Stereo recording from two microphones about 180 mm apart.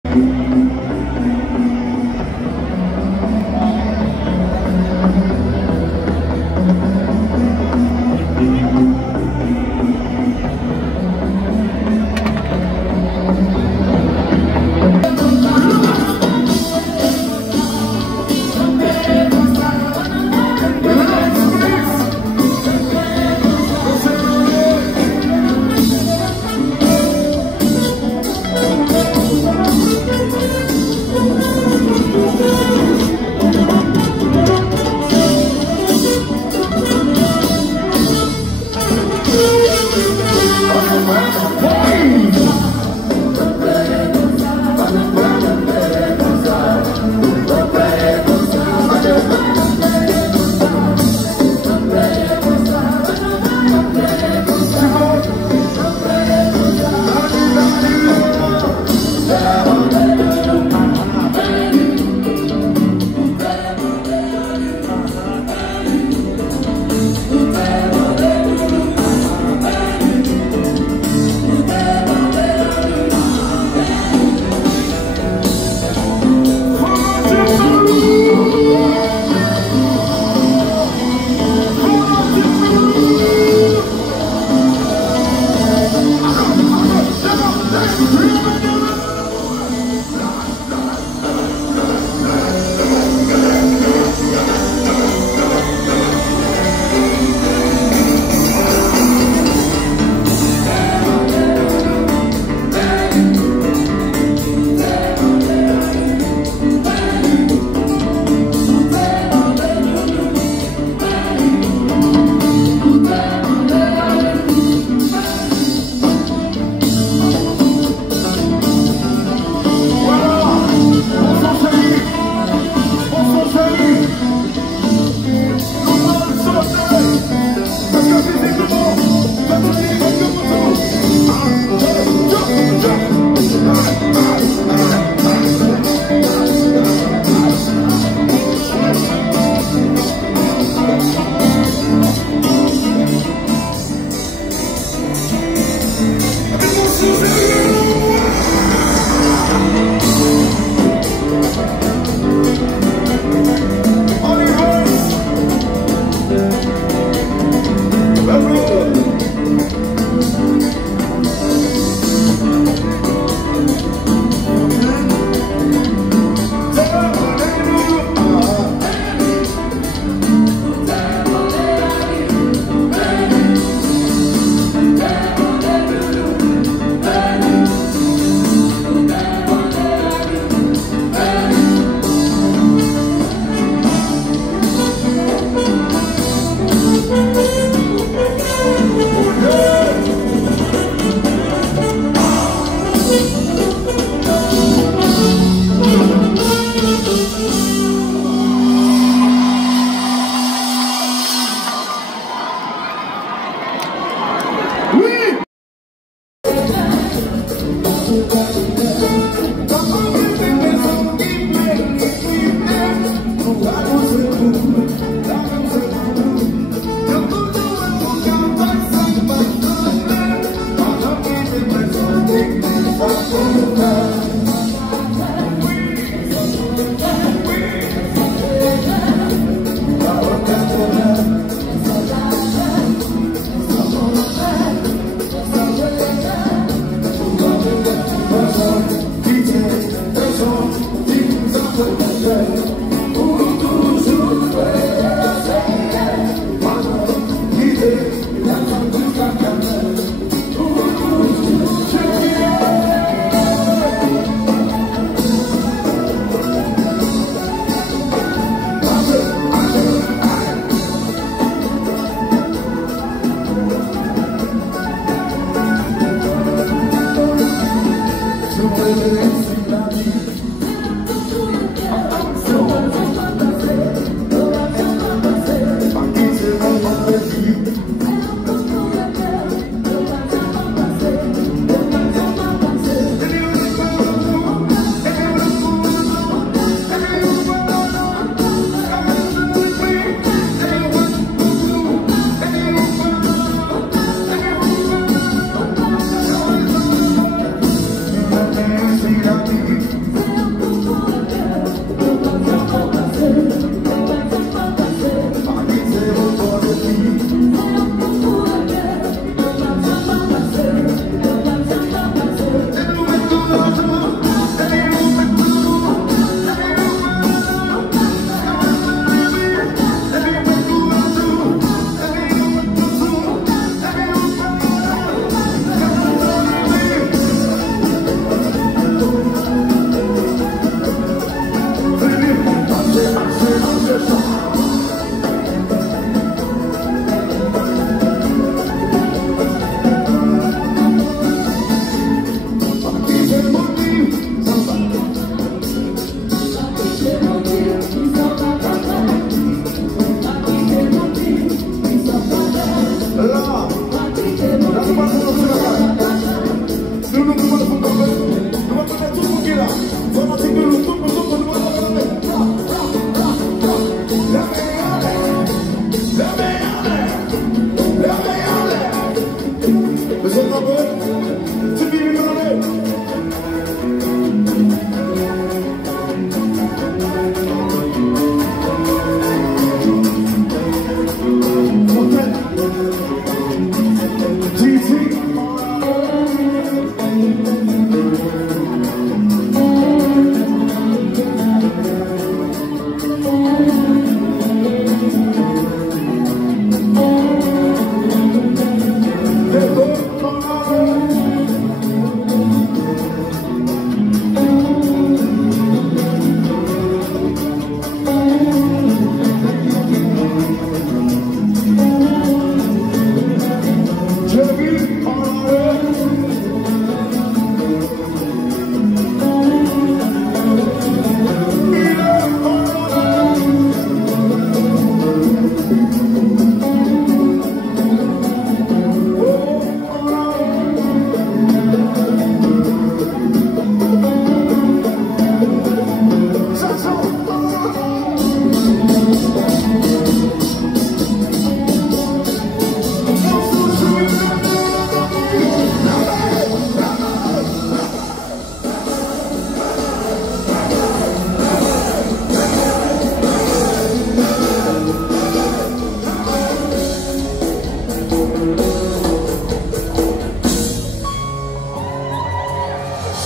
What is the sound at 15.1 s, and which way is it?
Music, 25° left (ahead or behind).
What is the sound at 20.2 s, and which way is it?
Music, 25° left (ahead or behind).